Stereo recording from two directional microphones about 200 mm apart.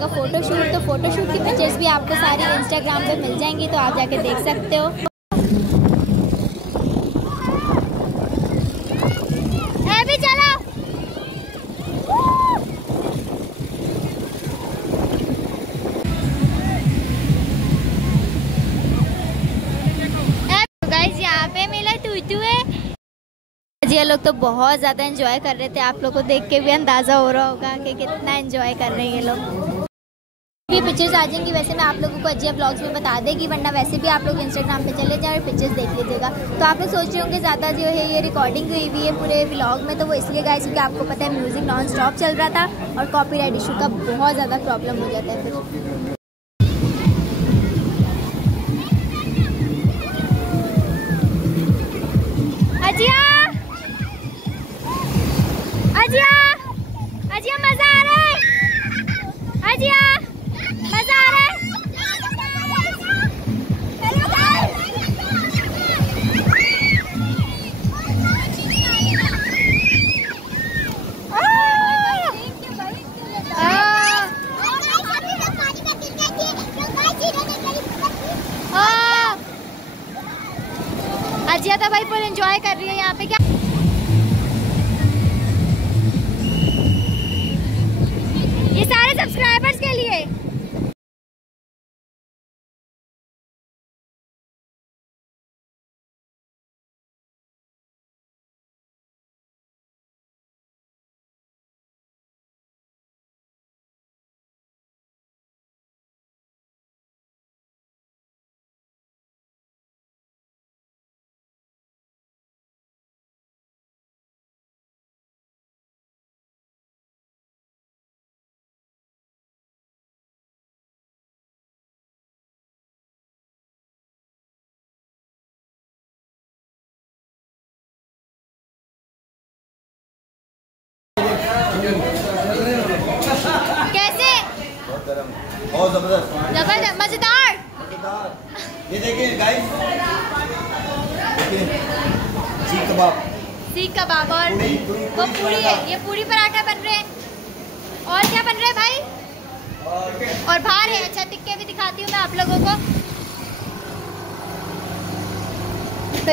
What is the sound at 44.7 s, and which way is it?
Speech, 20° right (ahead or behind).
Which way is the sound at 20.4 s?
Centre (ahead or behind).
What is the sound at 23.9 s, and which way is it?
A woman's voice, 55° right (ahead or behind).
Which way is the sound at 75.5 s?
20° left (ahead or behind).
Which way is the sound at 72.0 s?
Centre (ahead or behind).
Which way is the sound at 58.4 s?
65° left (ahead or behind).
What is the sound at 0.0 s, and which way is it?
Speech, 20° right (ahead or behind).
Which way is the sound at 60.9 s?
5° left (ahead or behind).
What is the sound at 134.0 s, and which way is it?
Children playing, 5° right (ahead or behind).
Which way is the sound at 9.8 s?
5° right (ahead or behind).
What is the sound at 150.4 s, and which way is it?
Speech, 15° left (ahead or behind).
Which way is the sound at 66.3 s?
45° right (ahead or behind).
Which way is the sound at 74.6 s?
30° left (ahead or behind).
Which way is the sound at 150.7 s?
Centre (ahead or behind).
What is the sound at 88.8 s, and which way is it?
Vehicle, 5° right (ahead or behind).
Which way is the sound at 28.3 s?
50° right (ahead or behind).